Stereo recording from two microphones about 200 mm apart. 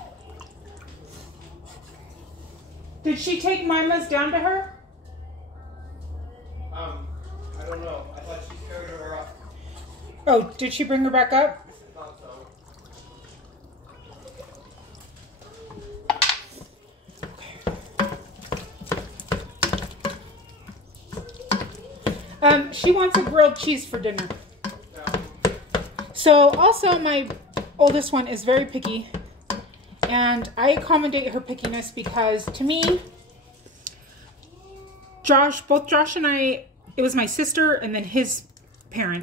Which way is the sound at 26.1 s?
30° right (ahead or behind).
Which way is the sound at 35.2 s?
40° right (ahead or behind).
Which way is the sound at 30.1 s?
25° right (ahead or behind).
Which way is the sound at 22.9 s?
25° right (ahead or behind).